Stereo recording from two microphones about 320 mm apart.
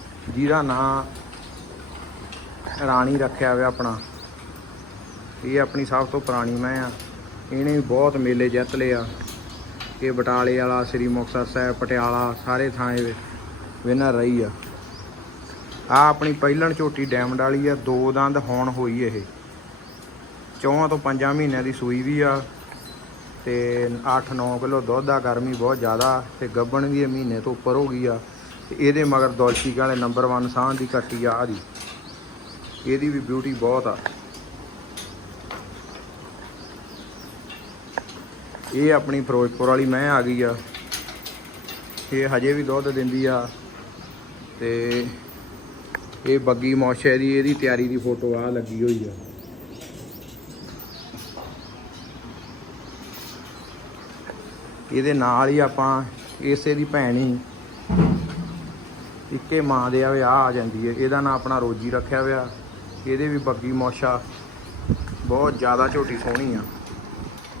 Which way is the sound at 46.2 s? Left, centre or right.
Centre.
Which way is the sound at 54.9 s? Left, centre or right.
Centre.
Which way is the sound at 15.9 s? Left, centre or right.
Centre.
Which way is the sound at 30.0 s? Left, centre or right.
Left.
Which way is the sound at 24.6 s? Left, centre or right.
Left.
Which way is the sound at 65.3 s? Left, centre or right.
Left.